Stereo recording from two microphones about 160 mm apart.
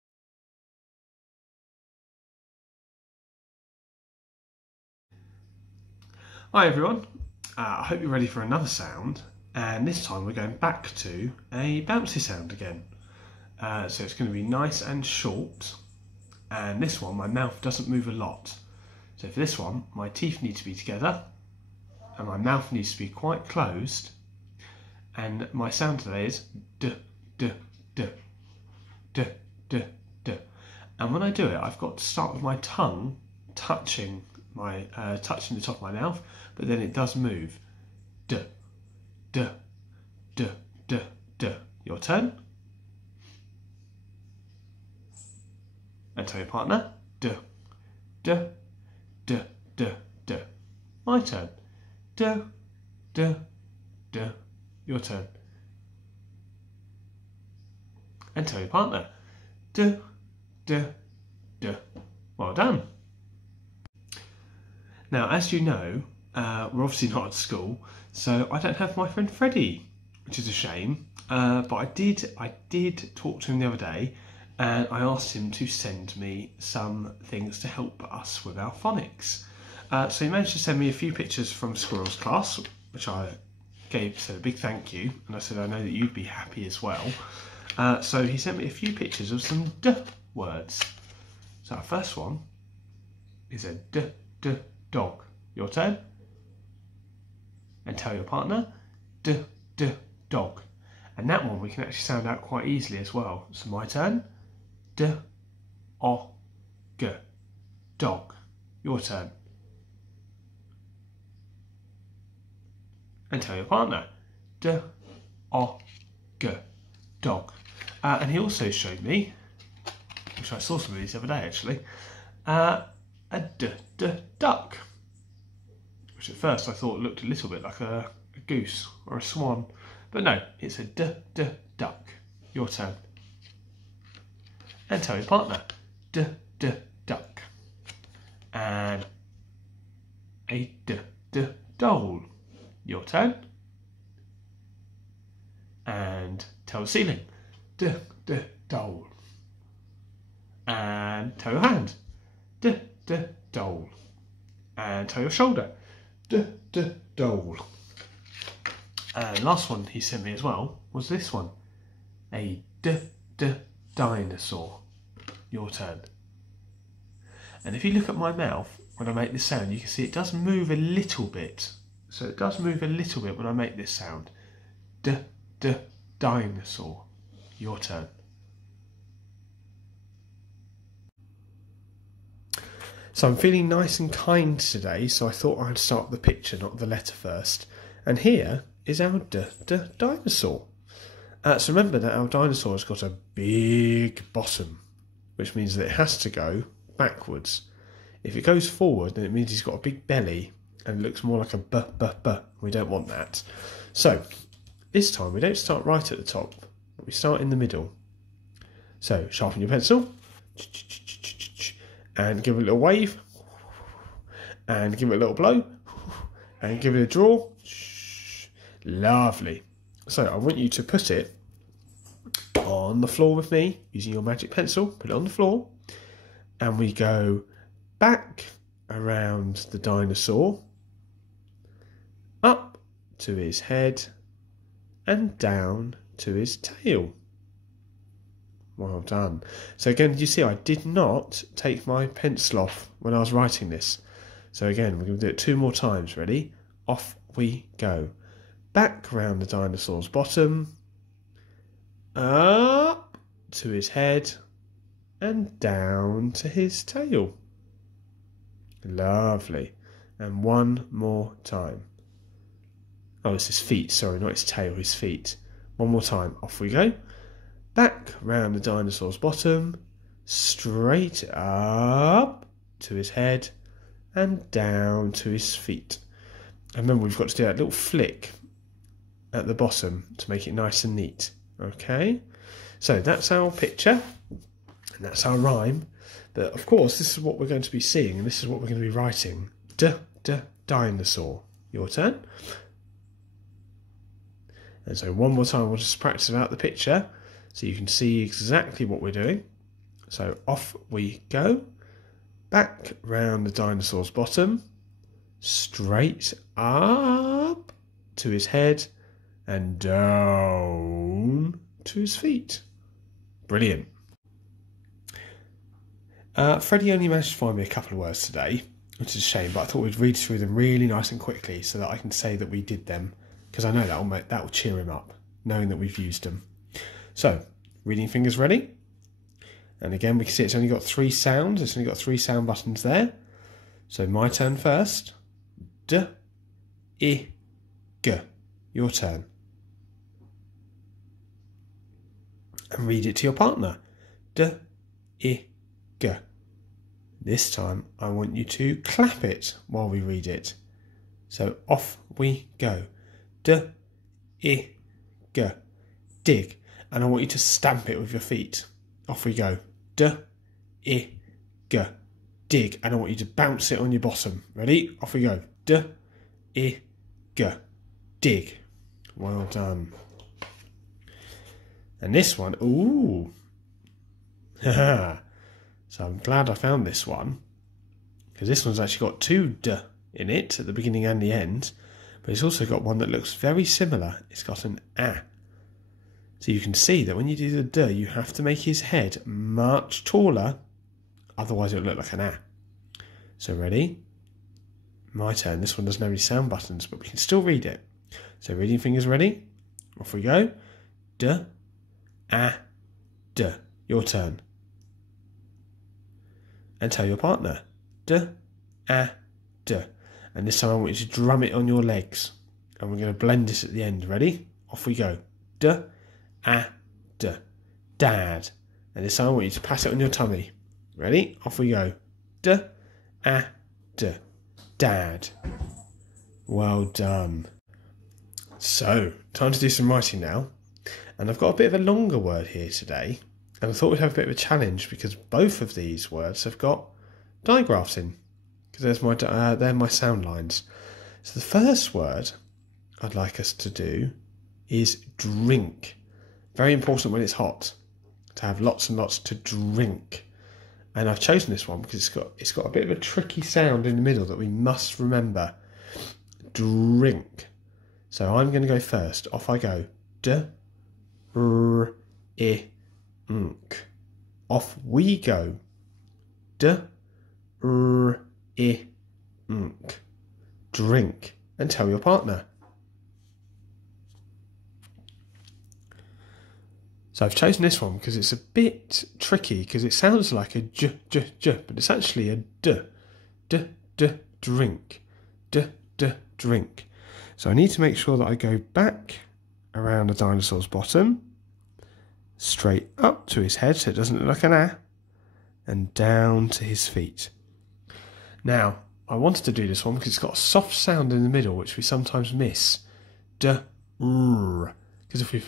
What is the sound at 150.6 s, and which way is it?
Speech, 10° right (ahead or behind).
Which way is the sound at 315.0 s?
40° left (ahead or behind).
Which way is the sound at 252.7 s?
45° left (ahead or behind).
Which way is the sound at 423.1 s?
45° left (ahead or behind).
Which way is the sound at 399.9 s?
35° left (ahead or behind).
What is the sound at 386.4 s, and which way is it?
Speech, 40° left (ahead or behind).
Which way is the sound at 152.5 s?
15° right (ahead or behind).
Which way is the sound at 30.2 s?
10° right (ahead or behind).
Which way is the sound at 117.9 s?
5° right (ahead or behind).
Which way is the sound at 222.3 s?
50° left (ahead or behind).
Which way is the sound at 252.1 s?
50° left (ahead or behind).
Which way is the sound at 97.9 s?
10° right (ahead or behind).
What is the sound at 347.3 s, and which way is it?
Speech, 35° left (ahead or behind).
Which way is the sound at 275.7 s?
45° left (ahead or behind).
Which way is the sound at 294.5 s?
55° left (ahead or behind).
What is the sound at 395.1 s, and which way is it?
Speech, 35° left (ahead or behind).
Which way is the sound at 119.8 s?
70° left (ahead or behind).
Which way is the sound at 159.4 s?
5° right (ahead or behind).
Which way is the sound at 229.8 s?
50° left (ahead or behind).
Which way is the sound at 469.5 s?
35° left (ahead or behind).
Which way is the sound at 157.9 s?
70° left (ahead or behind).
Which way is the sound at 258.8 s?
50° left (ahead or behind).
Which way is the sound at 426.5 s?
40° left (ahead or behind).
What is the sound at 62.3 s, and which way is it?
Speech, 5° right (ahead or behind).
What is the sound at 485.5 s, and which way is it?
Speech, 55° left (ahead or behind).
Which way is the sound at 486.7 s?
90° left.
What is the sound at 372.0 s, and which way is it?
Speech, 40° left (ahead or behind).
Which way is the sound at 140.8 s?
15° right (ahead or behind).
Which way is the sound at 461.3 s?
40° left (ahead or behind).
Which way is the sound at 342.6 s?
35° left (ahead or behind).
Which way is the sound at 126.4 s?
15° right (ahead or behind).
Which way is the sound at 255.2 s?
50° left (ahead or behind).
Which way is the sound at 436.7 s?
50° left (ahead or behind).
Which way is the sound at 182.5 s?
55° left (ahead or behind).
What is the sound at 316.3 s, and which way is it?
Speech, 35° left (ahead or behind).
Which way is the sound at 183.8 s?
55° left (ahead or behind).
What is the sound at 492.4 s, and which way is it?
Speech, 90° left.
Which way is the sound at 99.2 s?
15° right (ahead or behind).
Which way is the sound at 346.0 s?
35° left (ahead or behind).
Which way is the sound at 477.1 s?
60° left (ahead or behind).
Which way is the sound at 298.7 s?
55° left (ahead or behind).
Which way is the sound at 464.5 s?
45° left (ahead or behind).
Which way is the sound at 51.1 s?
15° right (ahead or behind).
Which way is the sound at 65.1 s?
5° right (ahead or behind).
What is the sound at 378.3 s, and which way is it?
Speech, 35° left (ahead or behind).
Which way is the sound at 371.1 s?
40° left (ahead or behind).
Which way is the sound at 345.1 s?
40° left (ahead or behind).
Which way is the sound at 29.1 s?
10° right (ahead or behind).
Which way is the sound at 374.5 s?
40° left (ahead or behind).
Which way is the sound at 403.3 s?
35° left (ahead or behind).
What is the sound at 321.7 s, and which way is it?
Speech, 35° left (ahead or behind).